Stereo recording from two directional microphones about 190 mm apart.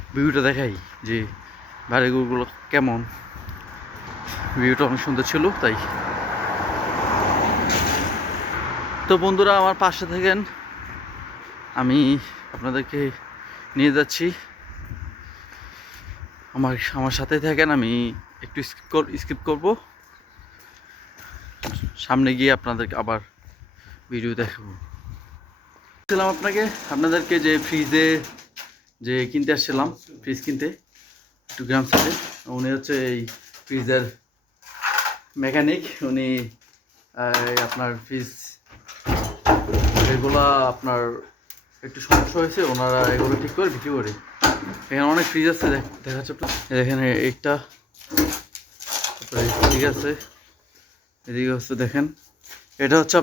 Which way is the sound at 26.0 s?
Centre (ahead or behind).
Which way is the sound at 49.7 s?
5° right (ahead or behind).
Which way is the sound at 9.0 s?
5° right (ahead or behind).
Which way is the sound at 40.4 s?
10° left (ahead or behind).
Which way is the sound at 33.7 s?
15° left (ahead or behind).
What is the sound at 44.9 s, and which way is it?
Speech, 5° right (ahead or behind).